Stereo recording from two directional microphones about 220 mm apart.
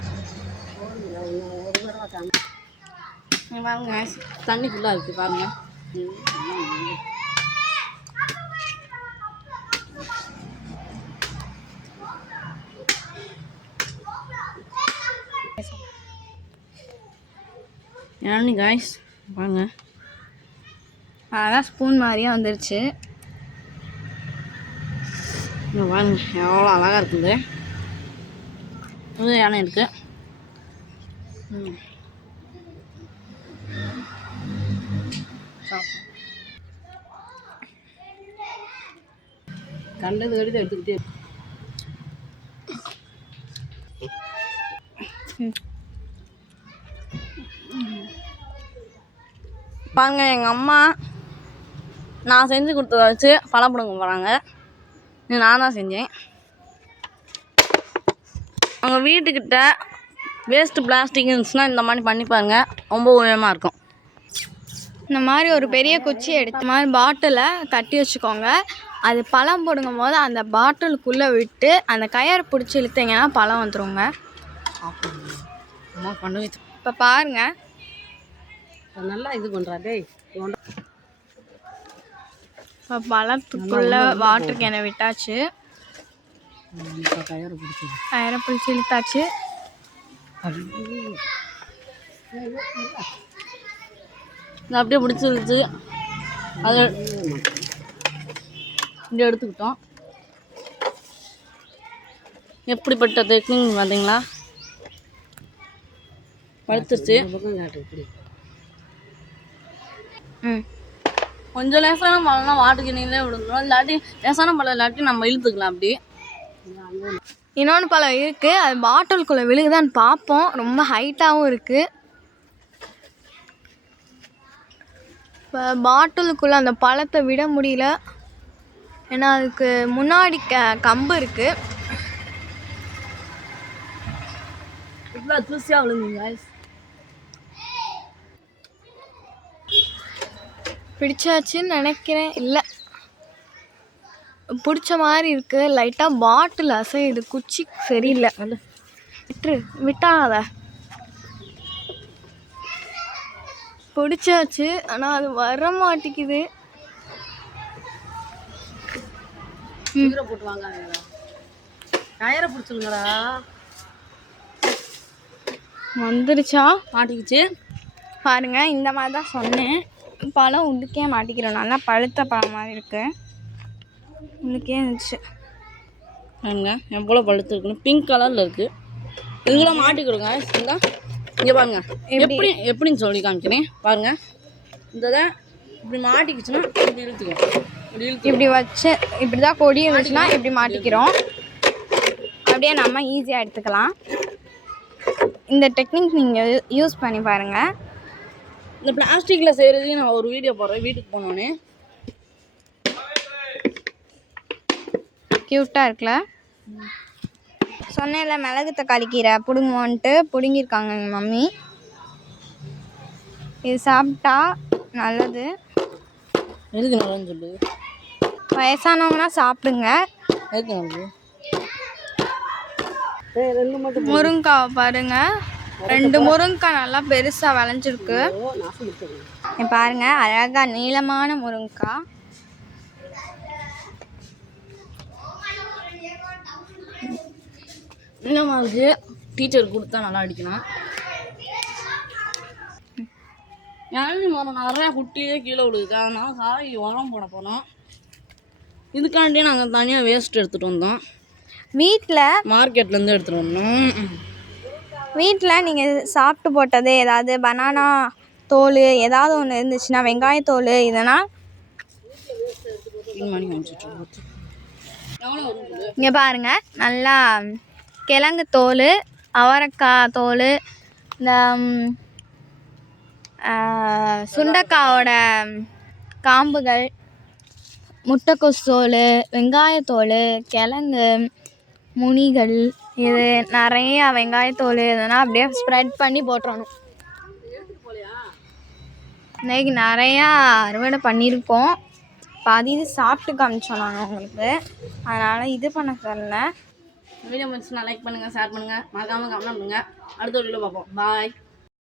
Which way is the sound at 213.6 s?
Centre (ahead or behind).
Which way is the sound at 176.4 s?
30° left (ahead or behind).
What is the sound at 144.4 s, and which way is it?
Speech, 5° right (ahead or behind).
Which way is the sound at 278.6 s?
20° left (ahead or behind).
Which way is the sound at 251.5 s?
10° left (ahead or behind).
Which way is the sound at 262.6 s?
35° left (ahead or behind).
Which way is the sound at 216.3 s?
15° left (ahead or behind).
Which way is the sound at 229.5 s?
5° right (ahead or behind).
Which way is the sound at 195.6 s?
Centre (ahead or behind).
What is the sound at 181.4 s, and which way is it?
A woman's voice, 15° left (ahead or behind).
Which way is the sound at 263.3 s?
45° left (ahead or behind).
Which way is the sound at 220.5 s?
15° left (ahead or behind).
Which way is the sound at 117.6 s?
5° right (ahead or behind).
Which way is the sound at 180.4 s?
45° left (ahead or behind).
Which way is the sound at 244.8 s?
50° left (ahead or behind).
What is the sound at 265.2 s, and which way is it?
A woman's voice, 40° right (ahead or behind).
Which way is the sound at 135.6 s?
40° right (ahead or behind).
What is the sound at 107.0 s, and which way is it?
A woman's voice, 55° left (ahead or behind).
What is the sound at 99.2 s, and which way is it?
Speech, 5° left (ahead or behind).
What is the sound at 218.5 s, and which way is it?
A woman's voice, 5° right (ahead or behind).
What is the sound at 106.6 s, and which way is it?
A woman's voice, 35° left (ahead or behind).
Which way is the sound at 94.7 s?
Centre (ahead or behind).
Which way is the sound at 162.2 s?
Centre (ahead or behind).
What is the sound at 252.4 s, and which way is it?
Speech, 45° left (ahead or behind).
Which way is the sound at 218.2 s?
5° left (ahead or behind).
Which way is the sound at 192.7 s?
5° left (ahead or behind).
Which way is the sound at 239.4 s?
50° left (ahead or behind).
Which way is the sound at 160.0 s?
Centre (ahead or behind).